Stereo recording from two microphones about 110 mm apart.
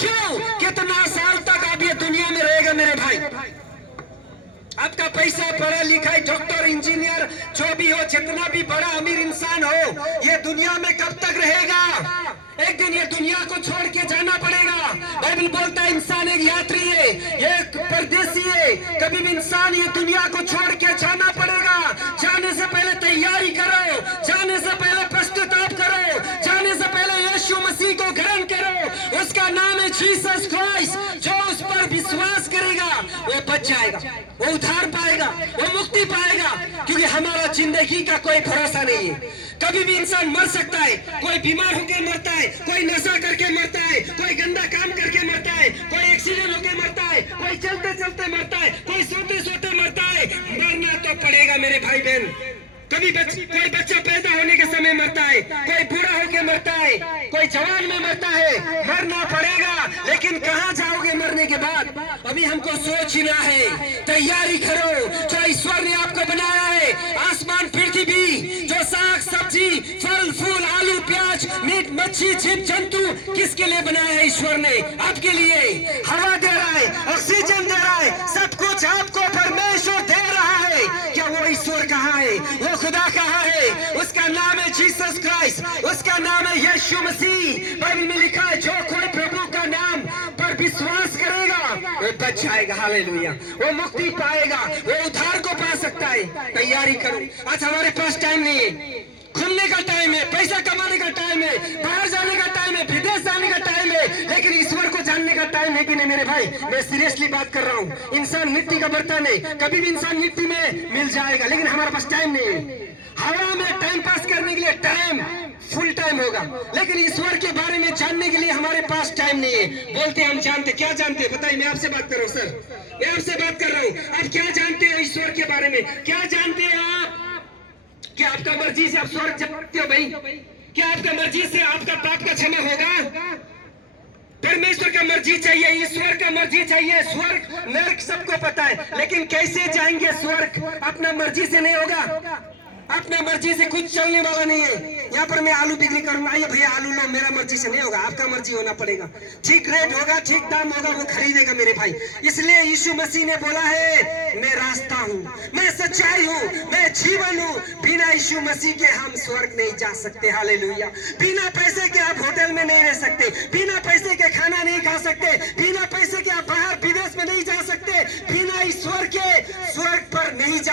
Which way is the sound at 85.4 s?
35° left (ahead or behind).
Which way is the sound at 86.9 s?
20° left (ahead or behind).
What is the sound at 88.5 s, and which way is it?
Music, 15° left (ahead or behind).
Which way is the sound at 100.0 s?
55° left (ahead or behind).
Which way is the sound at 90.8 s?
15° left (ahead or behind).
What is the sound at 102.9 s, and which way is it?
Speech, 45° left (ahead or behind).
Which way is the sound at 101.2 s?
40° left (ahead or behind).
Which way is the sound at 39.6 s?
50° left (ahead or behind).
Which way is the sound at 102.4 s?
20° left (ahead or behind).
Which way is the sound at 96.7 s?
50° left (ahead or behind).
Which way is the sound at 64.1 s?
50° left (ahead or behind).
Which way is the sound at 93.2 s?
30° left (ahead or behind).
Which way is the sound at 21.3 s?
35° left (ahead or behind).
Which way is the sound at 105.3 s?
15° left (ahead or behind).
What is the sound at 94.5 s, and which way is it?
Speech, 45° left (ahead or behind).